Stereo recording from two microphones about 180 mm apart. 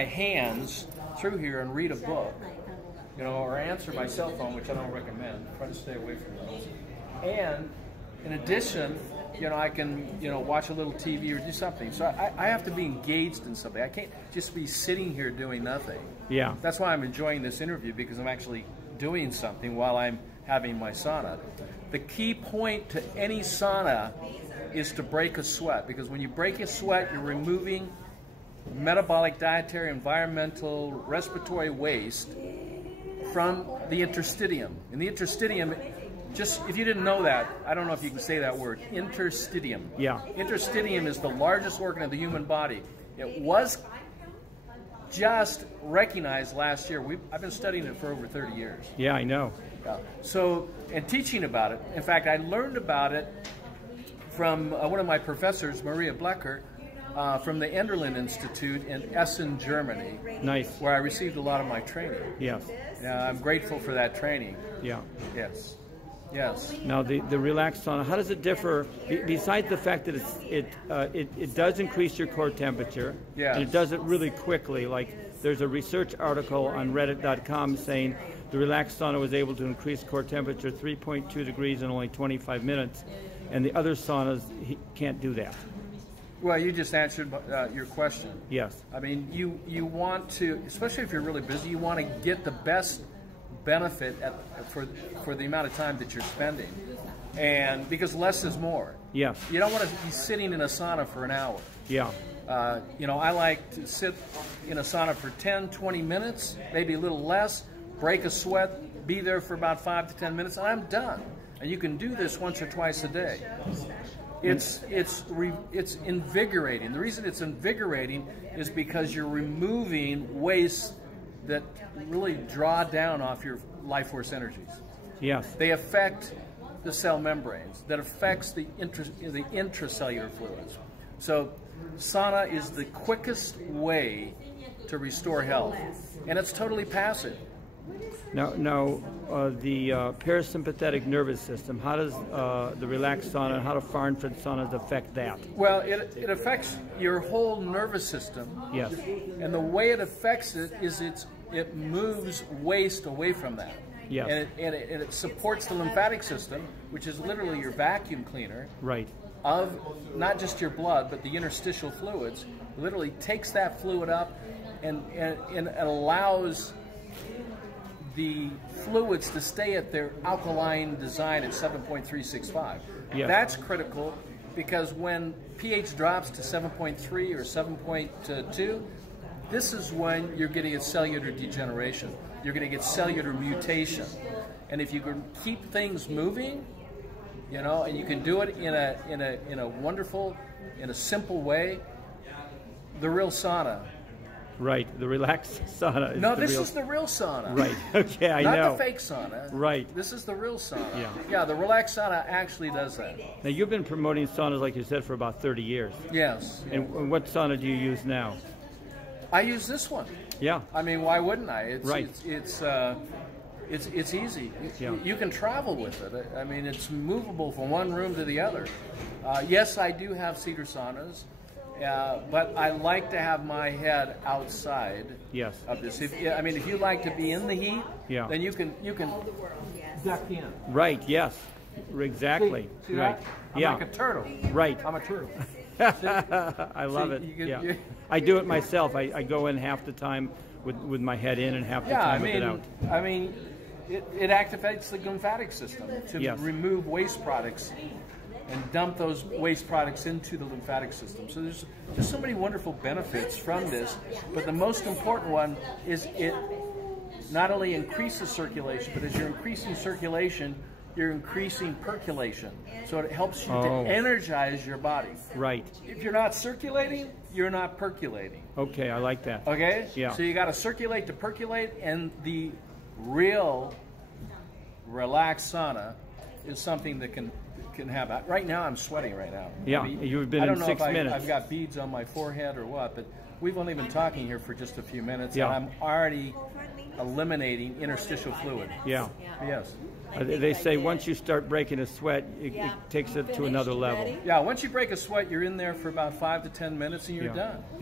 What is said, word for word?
my hands through here and read a book, you know, or answer my cell phone, which I don't recommend. Try to stay away from those. And in addition, you know, I can, you know, watch a little T V or do something. So I, I have to be engaged in something. I can't just be sitting here doing nothing. Yeah. That's why I'm enjoying this interview, because I'm actually doing something while I'm having my sauna. The key point to any sauna is to break a sweat, because when you break a sweat, you're removing metabolic, dietary, environmental, respiratory waste from the interstitium. And the interstitium, just if you didn't know that, I don't know if you can say that word, interstitium. Yeah. Interstitium is the largest organ of the human body. It was just recognized last year. We've, I've been studying it for over thirty years. Yeah, I know. Yeah. So, and teaching about it. In fact, I learned about it from uh, one of my professors, Maria Blecher, uh, from the Enderlin Institute in Essen, Germany. Nice. Where I received a lot of my training. Yes. Yeah, I'm grateful for that training. Yeah. Yes. Yes. Now, the, the relaxed sauna, how does it differ, besides the fact that it's, it, uh, it, it does increase your core temperature, yes. and it does it really quickly, like there's a research article on reddit dot com saying the relaxed sauna was able to increase core temperature three point two degrees in only twenty-five minutes, and the other saunas he can't do that. Well, you just answered uh, your question. Yes. I mean, you, you want to, especially if you're really busy, you want to get the best benefit at, for for the amount of time that you're spending, and because less is more. Yeah. You don't want to be sitting in a sauna for an hour. Yeah. Uh, you know, I like to sit in a sauna for ten, twenty minutes, maybe a little less, break a sweat, be there for about five to ten minutes, and I'm done. And you can do this once or twice a day. It's it's re, it's invigorating. The reason it's invigorating is because you're removing waste that really draw down off your life force energies. Yes. They affect the cell membranes, that affects the, intra, the intracellular fluids. So sauna is the quickest way to restore health, and it's totally passive. Now, now uh, the uh, parasympathetic nervous system, how does uh, the relaxed sauna, how do far-infrared saunas affect that? Well, it, it affects your whole nervous system. Yes. And the way it affects it is it's, it moves waste away from that. Yes. And it, and, it, and it supports the lymphatic system, which is literally your vacuum cleaner. Right. Of not just your blood, but the interstitial fluids. It literally takes that fluid up and, and, and it allows the fluids to stay at their alkaline design at seven point three six five. Yes. That's critical because when pH drops to seven point three or seven point two, this is when you're getting a cellular degeneration. You're going to get cellular mutation. And if you can keep things moving, you know, and you can do it in a, in a, in a wonderful, in a simple way, the real sauna. Right, the relaxed sauna. Is no, the this real... is the real sauna. Right, okay, I Not know. Not the fake sauna. Right. This is the real sauna. Yeah. Yeah, the relaxed sauna actually does that. Now, you've been promoting saunas, like you said, for about thirty years. Yes. And yeah. what sauna do you use now? I use this one. Yeah. I mean, why wouldn't I? It's, right. It's, it's, uh, it's, it's easy. Yeah. You can travel with it. I mean, it's movable from one room to the other. Uh, yes, I do have cedar saunas. Uh, but I like to have my head outside yes. of this. If, I mean, if you like to be in the heat, yeah. then you can you can duck in. Right. Yes. Exactly. See, see right. That? I'm yeah. like a turtle. Right. I'm a turtle. I love see, it. You can, yeah. You, I do it myself. I, I go in half the time with with my head in and half the yeah, time I mean, with it out. I mean, it, it activates the lymphatic system to yes. remove waste products and dump those waste products into the lymphatic system. So there's just so many wonderful benefits from this, but the most important one is it not only increases circulation, but as you're increasing circulation, you're increasing percolation. So it helps you oh. to energize your body. Right. If you're not circulating, you're not percolating. Okay, I like that. Okay? Yeah. So you got to circulate to percolate, and the real relaxed sauna is something that can can have that. Right now, I'm sweating right now. Yeah, I mean, you've been in six minutes. I don't know if I, I've got beads on my forehead or what, but we've only been talking here for just a few minutes, yeah. and I'm already eliminating interstitial fluid. Yeah. Yes. Uh, they say once you start breaking a sweat, it, yeah. it takes it to another level. Yeah, once you break a sweat, you're in there for about five to ten minutes, and you're yeah. done.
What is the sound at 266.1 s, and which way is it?
Speech, 10° left (ahead or behind).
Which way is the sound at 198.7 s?
15° left (ahead or behind).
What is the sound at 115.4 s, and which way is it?
Speech, 15° left (ahead or behind).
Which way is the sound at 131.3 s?
10° left (ahead or behind).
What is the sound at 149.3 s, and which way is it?
A man's voice, 20° left (ahead or behind).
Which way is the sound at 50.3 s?
10° left (ahead or behind).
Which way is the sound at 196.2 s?
10° left (ahead or behind).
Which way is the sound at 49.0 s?
Centre (ahead or behind).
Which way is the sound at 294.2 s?
10° left (ahead or behind).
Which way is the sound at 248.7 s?
10° left (ahead or behind).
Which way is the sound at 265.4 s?
Centre (ahead or behind).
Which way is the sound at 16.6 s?
15° left (ahead or behind).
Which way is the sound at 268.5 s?
Centre (ahead or behind).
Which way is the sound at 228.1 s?
Centre (ahead or behind).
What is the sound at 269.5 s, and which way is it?
Speech, 10° left (ahead or behind).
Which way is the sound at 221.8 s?
10° left (ahead or behind).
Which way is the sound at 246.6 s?
15° left (ahead or behind).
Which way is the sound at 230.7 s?
Centre (ahead or behind).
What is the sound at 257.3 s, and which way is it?
Speech, 15° left (ahead or behind).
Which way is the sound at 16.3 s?
Centre (ahead or behind).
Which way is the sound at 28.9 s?
15° left (ahead or behind).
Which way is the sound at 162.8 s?
20° left (ahead or behind).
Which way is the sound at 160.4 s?
20° left (ahead or behind).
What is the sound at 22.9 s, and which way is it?
Speech, 10° left (ahead or behind).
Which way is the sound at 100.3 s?
15° left (ahead or behind).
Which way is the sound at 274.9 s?
10° left (ahead or behind).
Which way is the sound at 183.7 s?
20° left (ahead or behind).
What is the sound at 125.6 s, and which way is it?
Speech, 15° left (ahead or behind).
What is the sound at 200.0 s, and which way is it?
Speech, 20° left (ahead or behind).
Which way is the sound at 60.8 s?
15° left (ahead or behind).